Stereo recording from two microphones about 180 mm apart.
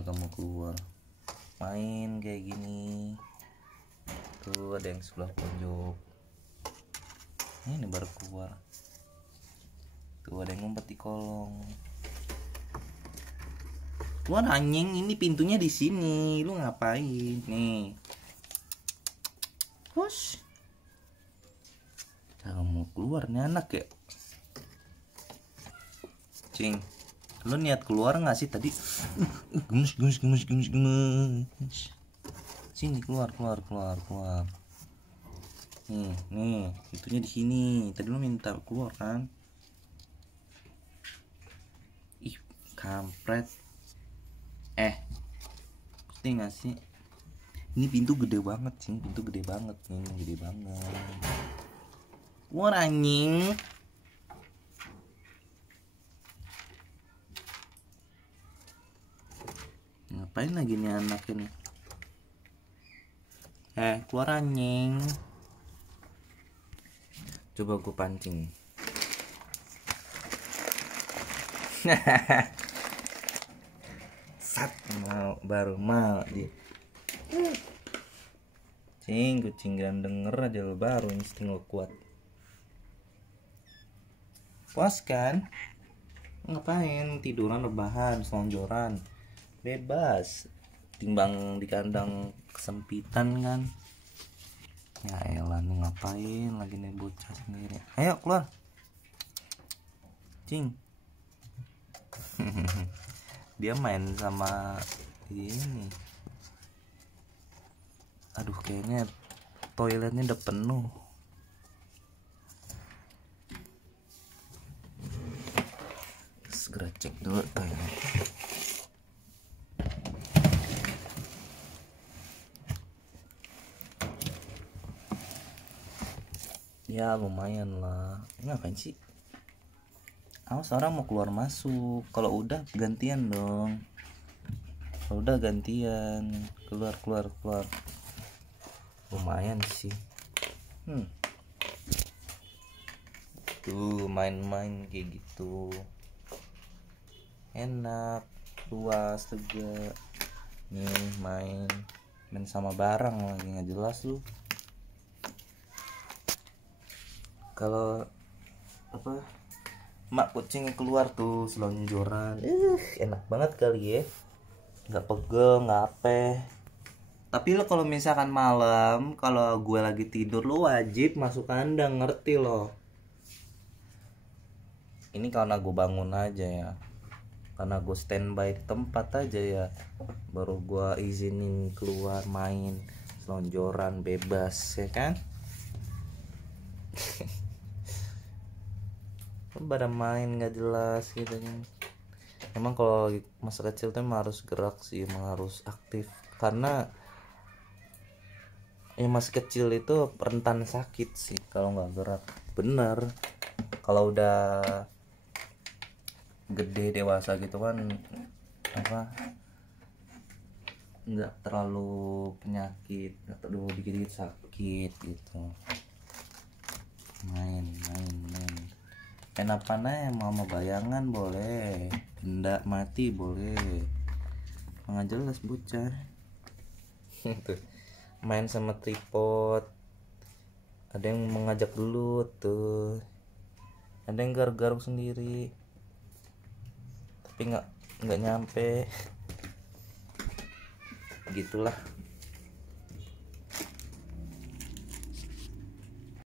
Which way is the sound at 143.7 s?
5° left (ahead or behind).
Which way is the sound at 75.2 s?
15° left (ahead or behind).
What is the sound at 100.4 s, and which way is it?
Speech, 15° right (ahead or behind).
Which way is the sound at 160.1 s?
10° right (ahead or behind).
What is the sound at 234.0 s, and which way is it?
Speech, 10° left (ahead or behind).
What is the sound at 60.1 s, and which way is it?
Speech, centre (ahead or behind).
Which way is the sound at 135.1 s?
5° left (ahead or behind).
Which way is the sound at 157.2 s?
10° right (ahead or behind).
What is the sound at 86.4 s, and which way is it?
Speech, 20° left (ahead or behind).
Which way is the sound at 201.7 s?
15° left (ahead or behind).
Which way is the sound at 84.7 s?
20° left (ahead or behind).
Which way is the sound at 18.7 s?
Centre (ahead or behind).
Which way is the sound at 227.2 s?
25° left (ahead or behind).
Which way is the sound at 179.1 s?
5° left (ahead or behind).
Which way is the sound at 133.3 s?
20° left (ahead or behind).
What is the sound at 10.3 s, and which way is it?
Speech, 5° right (ahead or behind).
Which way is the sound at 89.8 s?
30° left (ahead or behind).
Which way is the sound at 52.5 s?
Centre (ahead or behind).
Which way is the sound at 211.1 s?
Centre (ahead or behind).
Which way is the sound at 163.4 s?
5° left (ahead or behind).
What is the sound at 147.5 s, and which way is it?
Speech, 5° right (ahead or behind).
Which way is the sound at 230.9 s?
10° left (ahead or behind).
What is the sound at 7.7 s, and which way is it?
Speech, centre (ahead or behind).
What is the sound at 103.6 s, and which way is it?
Speech, 10° right (ahead or behind).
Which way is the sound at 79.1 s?
30° left (ahead or behind).